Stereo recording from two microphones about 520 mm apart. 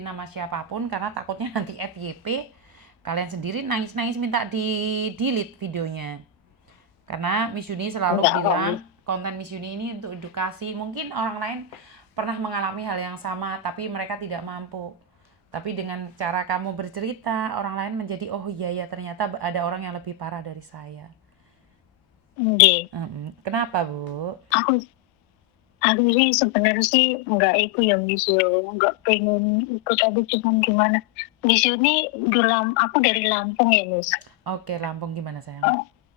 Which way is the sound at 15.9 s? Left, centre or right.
Right.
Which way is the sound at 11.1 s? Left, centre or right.
Right.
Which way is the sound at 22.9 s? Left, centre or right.
Right.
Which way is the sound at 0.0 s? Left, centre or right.
Right.